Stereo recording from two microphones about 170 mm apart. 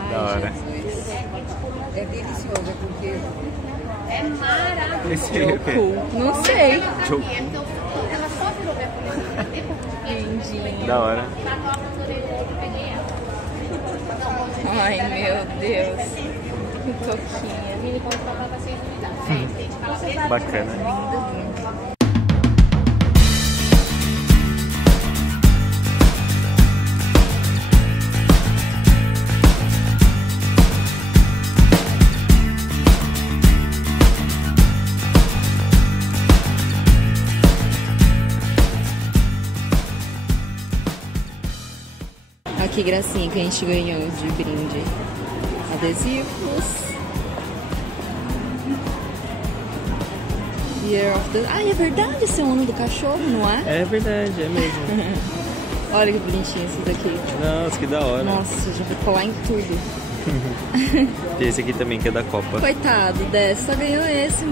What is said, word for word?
Da hora. É delicioso, porque é maravilhoso. Esse é o quê? Não sei. Choco. Ela só virou minha lindinha. Da hora. Ai, meu Deus. Que toquinha. Hum. Bacana. Lindo, lindo. Olha que gracinha que a gente ganhou de brinde. Adesivos. Year of the... Ah, é verdade, esse é o ano do cachorro, não é? É verdade, é mesmo. Olha que bonitinho esses aqui. Nossa, que da hora. Nossa, já vou colar em tudo. Tem esse aqui também que é da Copa. Coitado dessa, só ganhou esse.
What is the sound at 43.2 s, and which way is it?
Speech, 50° right (ahead or behind).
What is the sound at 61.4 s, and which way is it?
Speech, centre (ahead or behind).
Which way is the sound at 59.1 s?
45° right (ahead or behind).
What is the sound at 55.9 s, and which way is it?
Speech, 50° right (ahead or behind).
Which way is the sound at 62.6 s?
55° right (ahead or behind).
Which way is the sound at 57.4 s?
Centre (ahead or behind).